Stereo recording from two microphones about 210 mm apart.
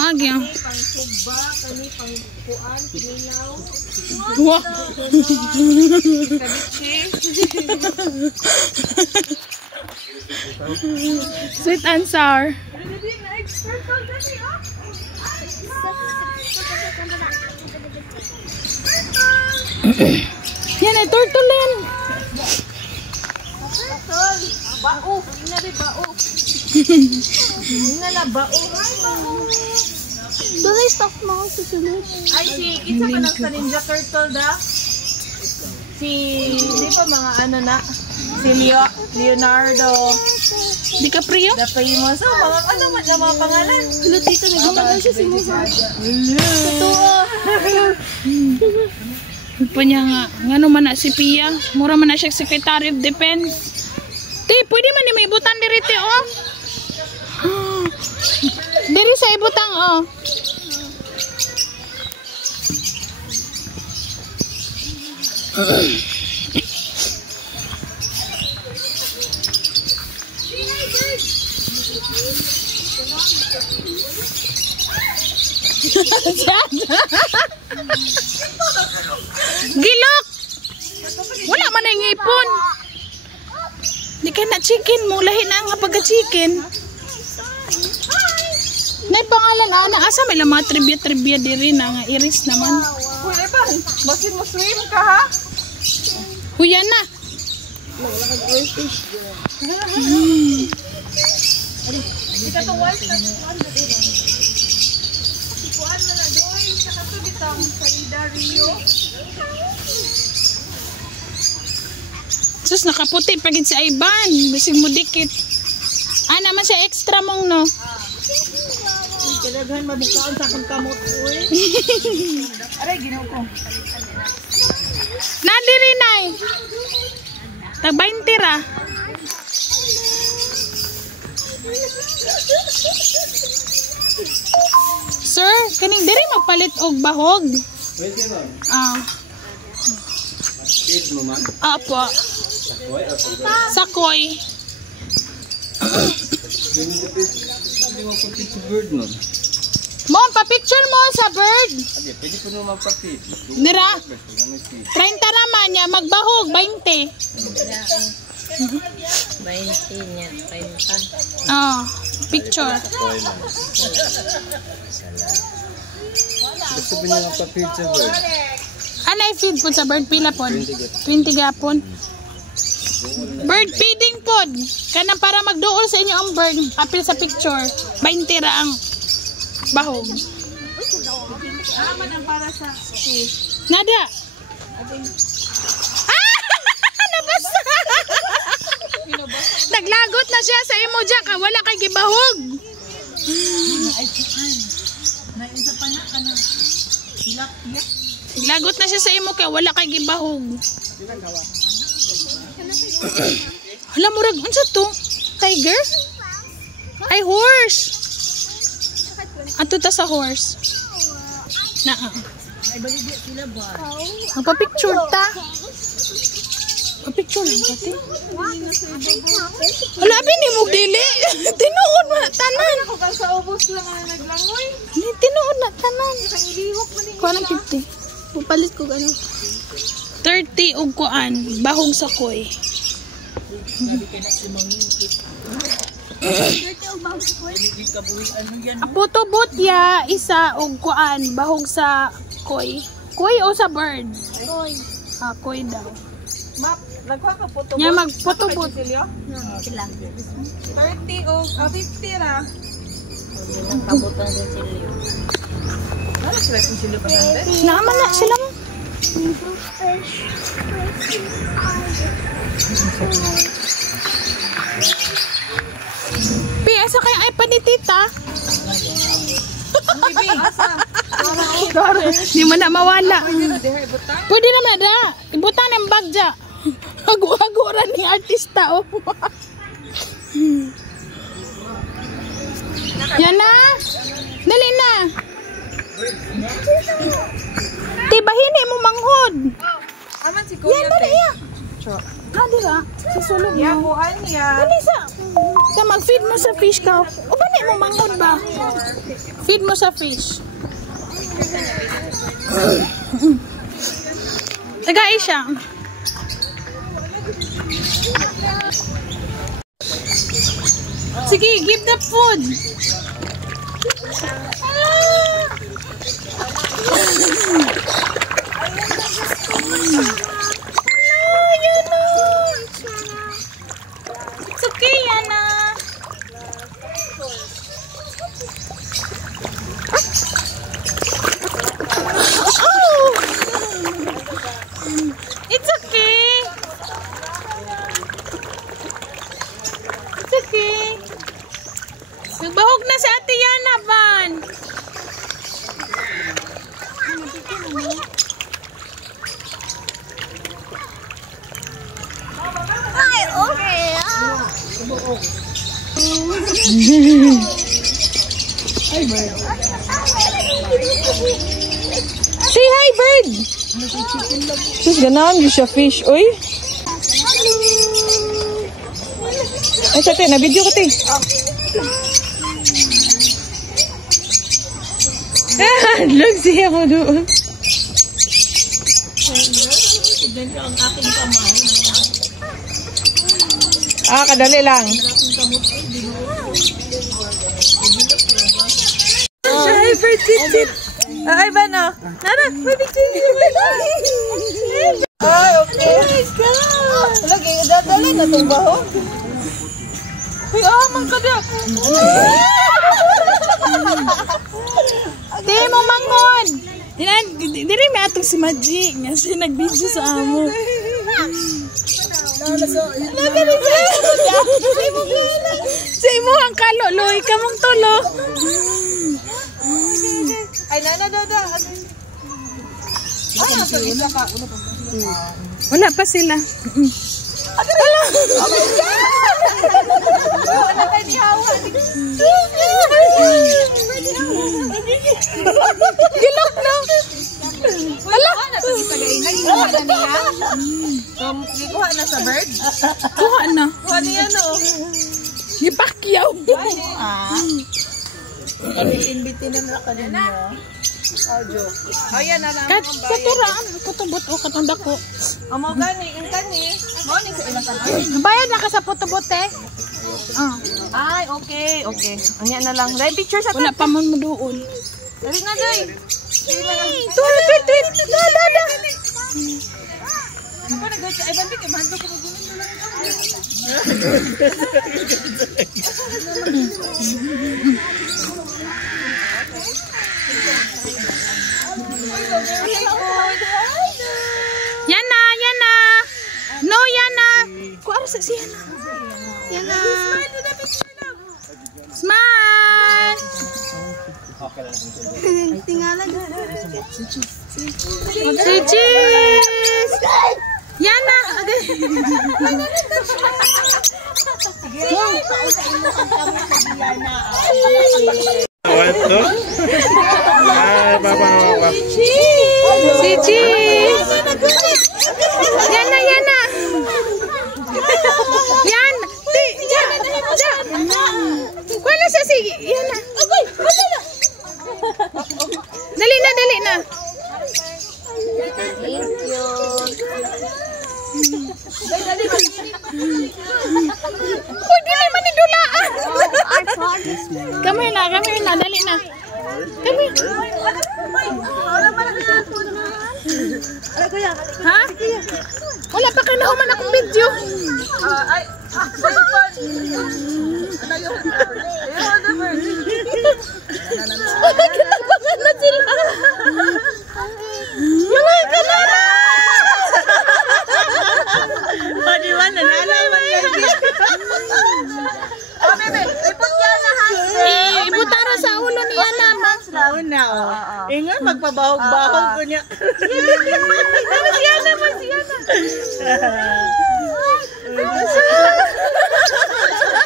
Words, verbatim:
Agya. Kani pangsuba, kani pangkuan, pinaw. Wow. Sweet and sour. Yan ay turtle yan. Bao, inari bao. Inala bao. Ay bao. Dali stop mo susunod. Ay si kinsa man ang ninja turtle da? Si di pa mga ano na si Leo, Leonardo DiCaprio. The famous. Oh, mga ano man ang mga pangalan. Hello dito nagmamahal siya si Musa. Totoo. Punya nga, ngano man na si Pia, mura man na siya Secretary of Defense. Te, pwede man ni may ibutan diri te oh. Diri sa ibutang oh. Gilok! Wala man ang ipon. Di ka na chicken mo. Lahi na nga pagka-chicken. Na pangalan ana. Asa may mga trivia-trivia diri na nga iris naman. Wala ba? Bakit mo swim ka ha? Huyan na. Wala ka oilfish. Di ka to wild na. Kuan na na doy. Saka to bitang Salida Rio. Sus, nakaputi pagid si Ivan. Bisig mo dikit. Ah, naman siya extra mong no. Kadaghan mabukaan sa akong kamot ko eh. Aray, ginaw ko. Nadiri nay. Tag twenty ra. Sir, kaning diri magpalit og bahog. Pwede mo. Ah. Pwede mo man. Apo. Sakoy. Sakoy. Mo, pa-picture mo sa bird. Okay, pwede po nung magpapit. Nira? thirty naman niya, magbahog, twenty. twenty niya, twenty. Oh, picture. Gusto po niya magpapit sa bird. Ano i-feed po sa bird? Pila po? twenty gapon. Bird feeding pod. Kana para magduol sa inyo ang bird. Apil sa picture. twenty ra ang bahog. Aman ang para sa fish. Nada. Ah! Nabasa. Naglagot na siya sa imo dyan. Wala kay gibahog. Naisa pa na ka na. Naglagot na siya sa imo kay wala kay gibahog. Hala murag unsa to? Tiger? Ay horse. Ato ta sa horse. Naa. Ay balidi sila ba? Magpa-picture ta. Pa-picture lang pati. Hala bini mo dili. Tinuod na tanan. Ako ka sa ubos lang ang naglangoy. Ni tinuod na tanan. Kuha ng fifty. Pupalit ko gano. thirty og kuan bahong sakoy. Puto butya isa og kuan bahong sa koy. Koy o sa bird? Koy. Ah, koy daw. Map, nagkuha ka puto bot. Nya mag puto bot. Sila. thirty og ah, fifty ra. Nang kabutan din sila. Ano sila kung sila pa nante? Naman na sila mo. Pi, asa kayong iPad ni tita? Bibi, asa? Di mo na mawala. Pwede na mada. Ibutan ng bag dya. Hagu-haguran ni artista. Oh. Yan na. Dali na. Tibahin mo manghod. Oh, aman si Kuya. Yan, dali yan. Ah, dira. Si sulog mo. Yan, buhan niya. Dali sa. Sa mag-feed mo sa fish ka. O, bani mo manghod ba? Feed mo sa fish. Tagay siya. Sige, give the food. It's okay, Yana. Oh! It's okay. It's okay. Nagbahog na si Ate Yana, Van. Ay, okay. Say hi, bird. Sus, ganahan yung siya fish, oy. Ay, sate, na-video ko, te. Look, siya ko doon. Ganito ang aking kamay. Ah, kadali lang. Ay, bird, sit, sit. Ay, ba na? Nara, baby, sit. Ay, okay. Oh my God. Lagi, dadali na itong baho. Ay, ah, magkada. Di mo mangon. Diri may atong si Magic nga siya nag-video sa amo. Sa imo ang kalo, loy ka mong tulo. Ay, nana, dada. Ay, nasa ka. Wala pa sila. Wala. Oh my God! Wala tayo dihawa. Gilok na. Wala. Gikuha na niya. Gikuha na sa bird? Kuha na. Kuha niya no. Gipakyaw. Bitin-bitin na nila kanina. Oh, joke. Oh, yan na naman ang bayan. Katuraan. Putubot o katanda ko. O, mo gani. Ang gani. Mo ni sa ilang kanina. Bayad na ka sa putubot eh. Oh. Ay, okay. Okay. Anya na lang. Dahil picture sa wala pa man mo doon. Dari na, day. Tuwa, tweet, tweet. Da, da, da. Ako nag-gotcha. Ay, bandit. Ay, bandit. Yana, Yana. No, Yana. Kuha sa si Yana. Yana. Smile. Tingala na. Si cheese. Yana. What the? Ay, papa, papa. Si cheese. Yana, Yana. Yan. Ti, ja, ja. Wala sa si Yana. Agay, wala na. Dali na, dali na. Thank you. Uy, dili man ni dulaan. Kami na, kami na, dali na. Kami. Ha? Wala pa ka na human akong video. Ay, sagutan. Kitabangan na sila. Yaway ka na! O, di ba? Nanalay man lagi. O, bebe, ipot yan na ha. Iputara sa ulo niya naman. Sa una, o. Ingat, magpabahog-bahog ko niya. Masya na, masya na.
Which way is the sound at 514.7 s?
50° left (ahead or behind).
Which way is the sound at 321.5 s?
25° right (ahead or behind).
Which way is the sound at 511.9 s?
30° left (ahead or behind).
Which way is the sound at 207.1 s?
15° left (ahead or behind).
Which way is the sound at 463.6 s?
Centre (ahead or behind).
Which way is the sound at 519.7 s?
10° right (ahead or behind).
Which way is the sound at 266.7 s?
25° right (ahead or behind).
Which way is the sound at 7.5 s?
20° left (ahead or behind).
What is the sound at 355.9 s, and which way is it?
Bird, centre (ahead or behind).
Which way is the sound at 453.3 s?
20° left (ahead or behind).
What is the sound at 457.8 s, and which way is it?
Speech, 10° left (ahead or behind).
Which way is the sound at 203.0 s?
15° left (ahead or behind).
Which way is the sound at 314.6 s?
25° right (ahead or behind).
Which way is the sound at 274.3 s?
25° left (ahead or behind).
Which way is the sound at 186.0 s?
5° left (ahead or behind).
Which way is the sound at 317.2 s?
10° left (ahead or behind).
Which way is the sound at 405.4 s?
10° left (ahead or behind).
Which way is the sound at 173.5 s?
10° left (ahead or behind).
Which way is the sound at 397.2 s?
20° left (ahead or behind).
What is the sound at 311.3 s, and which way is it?
Speech, 25° right (ahead or behind).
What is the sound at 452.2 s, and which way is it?
A woman's voice, 50° left (ahead or behind).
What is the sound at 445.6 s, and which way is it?
Speech, 20° left (ahead or behind).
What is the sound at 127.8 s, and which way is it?
Speech, 10° left (ahead or behind).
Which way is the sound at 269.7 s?
20° right (ahead or behind).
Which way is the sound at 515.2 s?
30° left (ahead or behind).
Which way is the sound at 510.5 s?
45° left (ahead or behind).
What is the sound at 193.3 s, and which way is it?
Speech, 5° left (ahead or behind).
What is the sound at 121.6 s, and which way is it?
Bird, 5° left (ahead or behind).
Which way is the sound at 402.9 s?
25° right (ahead or behind).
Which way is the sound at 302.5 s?
15° right (ahead or behind).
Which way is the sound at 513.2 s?
Centre (ahead or behind).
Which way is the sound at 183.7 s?
30° left (ahead or behind).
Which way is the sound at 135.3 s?
20° left (ahead or behind).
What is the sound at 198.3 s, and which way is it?
Speech, 10° left (ahead or behind).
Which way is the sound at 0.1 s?
5° left (ahead or behind).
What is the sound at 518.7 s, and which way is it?
Children playing, centre (ahead or behind).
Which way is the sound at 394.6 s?
35° left (ahead or behind).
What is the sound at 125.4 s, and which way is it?
Speech, 10° left (ahead or behind).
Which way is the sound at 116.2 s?
20° left (ahead or behind).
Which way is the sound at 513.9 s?
30° left (ahead or behind).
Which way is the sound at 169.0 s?
5° left (ahead or behind).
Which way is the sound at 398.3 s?
5° left (ahead or behind).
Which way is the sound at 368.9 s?
Centre (ahead or behind).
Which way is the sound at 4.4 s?
25° left (ahead or behind).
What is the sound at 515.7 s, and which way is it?
Children playing, centre (ahead or behind).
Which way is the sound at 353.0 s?
10° left (ahead or behind).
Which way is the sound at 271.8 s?
10° left (ahead or behind).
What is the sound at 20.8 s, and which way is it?
Speech, 15° left (ahead or behind).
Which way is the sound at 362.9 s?
Centre (ahead or behind).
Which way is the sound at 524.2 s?
55° left (ahead or behind).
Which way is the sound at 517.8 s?
30° left (ahead or behind).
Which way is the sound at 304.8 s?
Centre (ahead or behind).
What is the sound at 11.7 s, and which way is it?
A woman's voice, centre (ahead or behind).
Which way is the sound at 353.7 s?
10° left (ahead or behind).